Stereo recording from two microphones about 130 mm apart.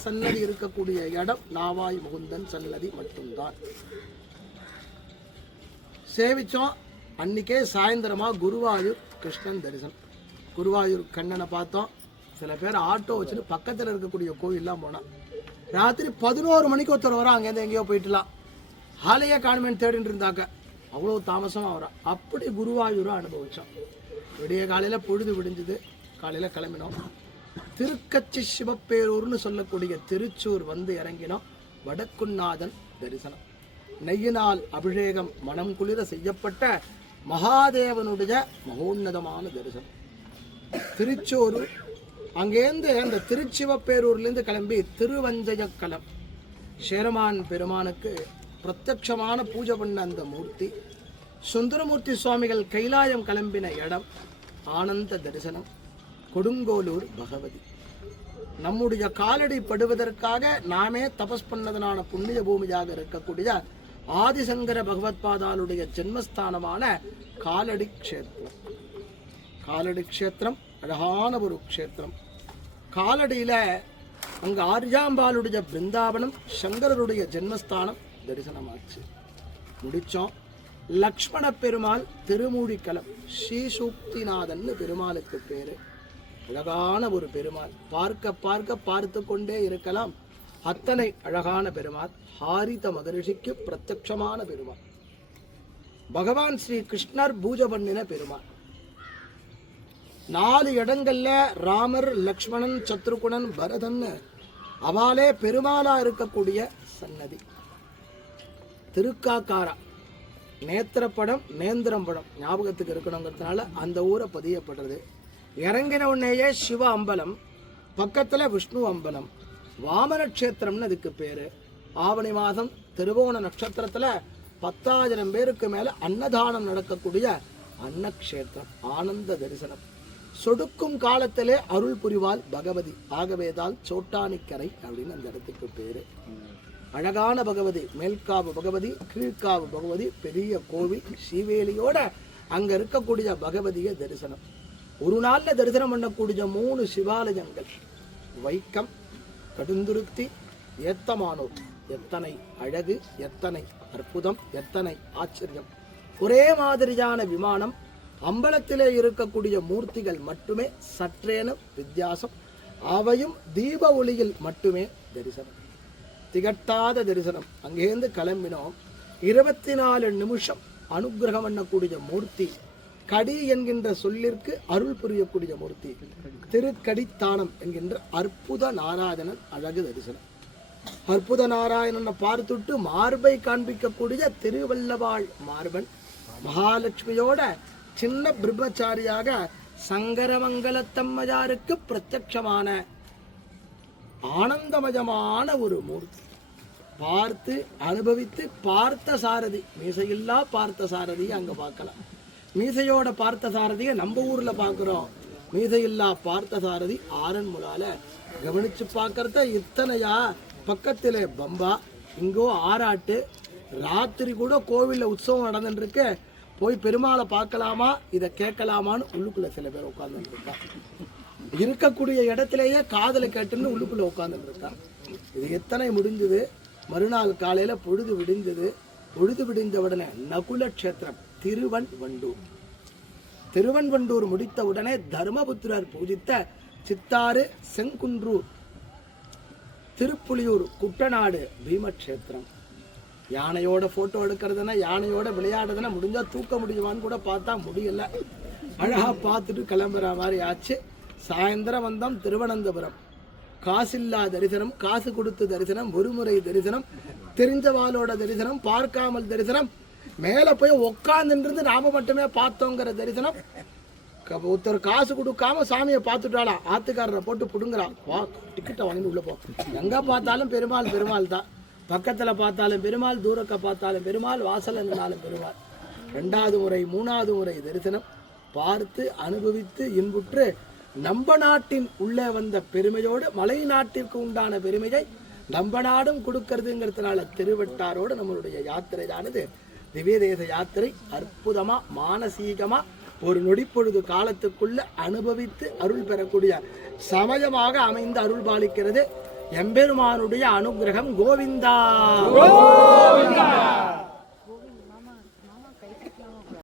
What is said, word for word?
சன்னதி இருக்கக்கூடிய இடம் நாவாய் முகுந்தன் சன்னதி மட்டும்தான். சேவிச்சோம். அன்னைக்கே சாயந்தரமா குருவாயூர் கிருஷ்ணன் தரிசனம். குருவாயூர் கண்ணனை பார்த்தோம். சில பேர் ஆட்டோ வச்சுட்டு பக்கத்தில் இருக்கக்கூடிய கோயிலெலாம் போனான். ராத்திரி பதினோரு மணிக்கு ஒருத்தர் வரோம். அங்கேருந்து எங்கேயோ போயிட்டுலாம் ஆலய கான்வென்ட் தேடிட்டு இருந்தாக்க அவ்வளோ தாமசமாக வரோம். அப்படி குருவாயூரை அனுபவித்தோம். விடிய காலையில் பொழுது விடிஞ்சது. காலையில் கிளம்பினோம். திருக்கச்சி சிவப்பேரூர்னு சொல்லக்கூடிய திருச்சூர் வந்து இறங்கினோம். வடக்குநாதன் தரிசனம். நெய்யினால் அபிஷேகம் மனம் குளிர செய்யப்பட்ட மகாதேவனுடைய மகோன்னதமான தரிசனம். திருச்சூர் அங்கேருந்து அந்த திருச்சிவப்பேரூர்லேருந்து கிளம்பி திருவஞ்சயக்கலம் சேரமான் பெருமானுக்கு பிரத்யட்சமான பூஜை பண்ண அந்த மூர்த்தி. சுந்தரமூர்த்தி சுவாமிகள் கைலாயம் கிளம்பின இடம் ஆனந்த தரிசனம். கொடுங்கோலூர் பகவதி. நம்முடைய காலடி படுவதற்காக நாமே தபஸ் பண்ணதனான புண்ணிய பூமியாக இருக்கக்கூடிய ஆதிசங்கர பகவத்பாதாளுடைய ஜென்மஸ்தானமான காலடி க்ஷேத்திரம். காலடி க்ஷேத்திரம் அழகான ஒரு க்ஷேத்திரம். காலடியில் அங்கே ஆர்யாம்பாளுடைய பிருந்தாவனம், சங்கரருடைய ஜென்மஸ்தானம் தரிசனமாச்சு. முடித்தோம். லக்ஷ்மண பெருமாள் திருமூழிக்கலம் ஸ்ரீசூக்திநாதன் பெருமாளுக்கு பேரு. அழகான ஒரு பெருமாள். பார்க்க பார்க்க பார்த்து கொண்டே இருக்கலாம். அத்தனை அழகான பெருமாள். ஹாரித மகரிஷிக்கு பிரத்யட்சமான பெருமாள். பகவான் ஸ்ரீ கிருஷ்ணர் பூஜை பண்ணின பெருமாள். நாலு இடங்கள்ல ராமர், லக்ஷ்மணன், சத்ருகுணன், பரதன் அவாலே பெருமாளா இருக்கக்கூடிய சன்னதி. திருக்காக்காரா நேத்திரப்படம், நேந்திரம் படம் ஞாபகத்துக்கு இருக்கணுங்கிறதுனால அந்த ஊரை பதியப்படுறது. இறங்கின உடனேயே சிவ அம்பலம், பக்கத்துல விஷ்ணு அம்பலம், வாமன கஷேத்திரம்னு அதுக்கு பேரு. ஆவணி மாதம் திருவோண நட்சத்திரத்துல பத்தாயிரம் பேருக்கு மேல அன்னதானம் நடக்கக்கூடிய அன்னக்ஷேத்திரம். ஆனந்த தரிசனம். சொடுக்கும் காலத்திலே அருள் புரிவாள் பகவதி. ஆகவேதால் சோட்டானிக்கரை அப்படின்னு அந்த இடத்துக்கு பேரு. அழகான பகவதி. மேல்காவு பகவதி, கீழ்காவு பகவதி, பெரிய கோவில் ஸ்ரீவேலியோட அங்க இருக்கக்கூடிய பகவதிய தரிசனம். ஒரு நாள்ல தரிசனம் பண்ணக்கூடிய மூணு சிவாலயங்கள் வைக்கம், கடுந்துருத்தி, ஏத்தமானூர். எத்தனை அழகு, எத்தனை அற்புதம், எத்தனை ஆச்சரியம். ஒரே மாதிரியான விமானம். அம்பலத்திலே இருக்கக்கூடிய மூர்த்திகள் மட்டுமே சற்றேனும் வித்தியாசம். அவையும் தீப ஒளியில் மட்டுமே தரிசனம். திகட்டாத தரிசனம். அங்கேருந்து கிளம்பினோம். இருபத்தி நாலு நிமிஷம் அனுகிரகம் பண்ணக்கூடிய மூர்த்தி. கடி என்கின்ற சொல்லிற்கு அருள் புரியக்கூடிய மூர்த்தி. திருக்கடித்தானம் என்கின்ற அற்புத நாராயணன் அழகு தரிசனம். அற்புத நாராயணனை பார்த்துட்டு மார்பை காண்பிக்கக்கூடிய திருவல்லவாள் மார்பன் மகாலட்சுமியோட சின்ன பிரம்மச்சாரியாக சங்கரமங்கலத்தம்மையாருக்கு பிரத்யட்சமான ஆனந்தமயமான ஒரு மூர்த்தி. பார்த்து அனுபவித்து பார்த்த சாரதி, மீசையில்லா பார்த்த சாரதியை அங்க பார்க்கலாம். மீசையோட பார்த்த சாரதியை நம்ம ஊர்ல பார்க்கிறோம். மீசையில்லா பார்த்த சாரதி ஆரன்முளால கவனிச்சு பார்க்கறத இத்தனையா. பக்கத்துல பம்பா, இங்கோ ஆராட்டு. ராத்திரி கூட கோவில்ல உற்சவம் நடந்துட்டு இருக்கு. போய் பெருமாளை பார்க்கலாமா இதை கேட்கலாமான்னு உள்ளுக்குள்ள சில பேர் உட்கார்ந்துட்டு இருக்கா. இருக்கக்கூடிய இடத்திலேயே காதலை கேட்டுன்னு உள்ளுக்குள்ள உட்கார்ந்துட்டு இருக்கா. இது எத்தனை முடிஞ்சது. மறுநாள் காலையில பொழுது விடிந்தது. பொழுது விடிந்த உடனே நகுல கஷேத்திரம் திருவன் வண்டூர். திருவன் வண்டூர் முடித்த உடனே தர்மபுத்திரர் பூஜித்த சித்தாறு, செங்குன்றூர், திருப்புலியூர், குட்டநாடு பீமக்ஷேத்திரம். யானையோட போட்டோ எடுக்கிறதுனா, யானையோட விளையாடுறதுனா முடிஞ்சா தூக்க முடியுமான்னு கூட பார்த்தா முடியல. அழகா பார்த்துட்டு கிளம்புற மாதிரி ஆச்சு. சாயந்தரம் வந்தோம் திருவனந்தபுரம். காசில்லா தரிசனம், காசு கொடுத்து தரிசனம், ஒரு முறை தரிசனம், தெரிஞ்சவாளோட தரிசனம், பார்க்காமல் தரிசனம், மேல போய் உட்கார்ந்து நாம மட்டுமே பார்த்தோங்கிற தரிசனம். ஒருத்தர் காசு கொடுக்காம சாமியை பார்த்துட்டாளா, ஆத்துக்காரரை போட்டு புடுங்குறான். வா டிக்கெட்டை வாங்கிட்டு உள்ள போ. எங்க பார்த்தாலும் பெருமாள் பெருமாள் தான். பக்கத்துல பார்த்தாலும் பெருமாள், தூரக்க பார்த்தாலும் பெருமாள், வாசல் நின்னாலும் பெருமாள். ரெண்டாவது முறை மூணாவது முறை தரிசனம் பார்த்து அனுபவித்து இன்புற்று நம்ப நாட்டின் உள்ளே வந்த பெருமையோடு மலை நாட்டிற்கு உண்டான பெருமையை நம்ப நாடும் கொடுக்கறதுங்கிறதுனால திருவட்டாரோடு நம்மளுடைய யாத்திரையானது திவ்யதேச யாத்திரை. அற்புதமா மானசீகமா ஒரு நொடிப்பொழுது காலத்துக்குள்ள அனுபவித்து அருள் பெறக்கூடிய சமயமாக அமைந்து அருள் பாலிக்கிறது. எம்பெருமானுடைய அனுகிரகம். கோவிந்தா.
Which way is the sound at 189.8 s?
45° left (ahead or behind).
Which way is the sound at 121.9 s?
40° left (ahead or behind).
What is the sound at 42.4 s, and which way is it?
Speech, 40° left (ahead or behind).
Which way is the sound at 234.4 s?
45° left (ahead or behind).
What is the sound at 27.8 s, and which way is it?
Speech, 45° left (ahead or behind).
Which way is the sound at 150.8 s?
40° left (ahead or behind).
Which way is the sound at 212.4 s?
50° left (ahead or behind).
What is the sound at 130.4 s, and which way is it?
A man's voice, 40° left (ahead or behind).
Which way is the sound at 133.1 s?
40° left (ahead or behind).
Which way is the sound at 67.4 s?
45° left (ahead or behind).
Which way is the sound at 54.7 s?
45° left (ahead or behind).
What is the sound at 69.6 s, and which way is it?
A man's voice, 45° left (ahead or behind).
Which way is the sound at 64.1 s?
45° left (ahead or behind).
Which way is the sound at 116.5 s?
40° left (ahead or behind).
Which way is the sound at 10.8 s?
40° left (ahead or behind).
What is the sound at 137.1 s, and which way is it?
A man's voice, 45° left (ahead or behind).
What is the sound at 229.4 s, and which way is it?
A man's voice, 50° left (ahead or behind).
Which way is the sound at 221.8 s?
50° left (ahead or behind).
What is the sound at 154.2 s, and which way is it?
A man's voice, 40° left (ahead or behind).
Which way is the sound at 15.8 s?
40° left (ahead or behind).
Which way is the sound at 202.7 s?
45° left (ahead or behind).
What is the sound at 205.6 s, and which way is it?
Speech, 45° left (ahead or behind).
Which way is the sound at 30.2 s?
45° left (ahead or behind).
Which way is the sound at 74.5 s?
45° left (ahead or behind).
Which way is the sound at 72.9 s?
45° left (ahead or behind).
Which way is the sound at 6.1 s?
45° left (ahead or behind).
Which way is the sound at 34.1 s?
45° left (ahead or behind).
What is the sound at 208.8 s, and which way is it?
Speech, 50° left (ahead or behind).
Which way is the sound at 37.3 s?
40° left (ahead or behind).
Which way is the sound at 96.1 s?
45° left (ahead or behind).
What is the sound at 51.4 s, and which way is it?
Speech, 45° left (ahead or behind).